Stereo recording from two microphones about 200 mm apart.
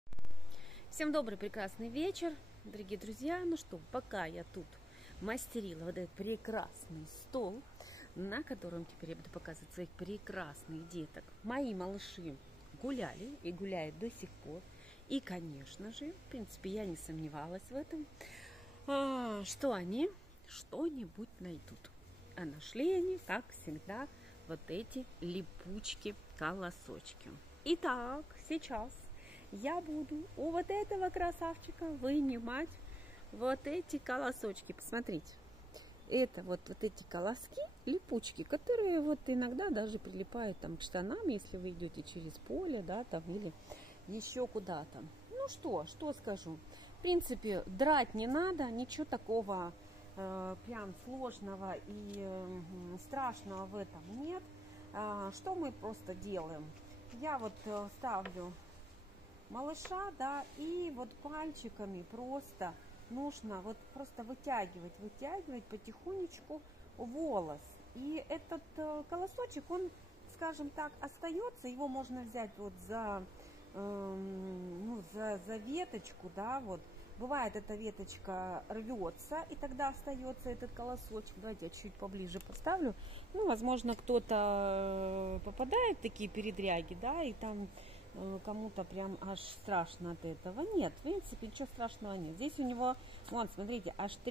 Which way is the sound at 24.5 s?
5° right (ahead or behind).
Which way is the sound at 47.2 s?
20° right (ahead or behind).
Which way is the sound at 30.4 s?
10° right (ahead or behind).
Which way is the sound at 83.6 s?
35° right (ahead or behind).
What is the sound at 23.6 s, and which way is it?
Speech, 5° left (ahead or behind).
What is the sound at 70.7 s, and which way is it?
A woman's voice, 15° right (ahead or behind).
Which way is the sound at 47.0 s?
20° right (ahead or behind).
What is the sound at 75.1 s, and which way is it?
Speech, 15° right (ahead or behind).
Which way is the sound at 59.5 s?
15° right (ahead or behind).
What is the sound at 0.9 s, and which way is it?
Speech, centre (ahead or behind).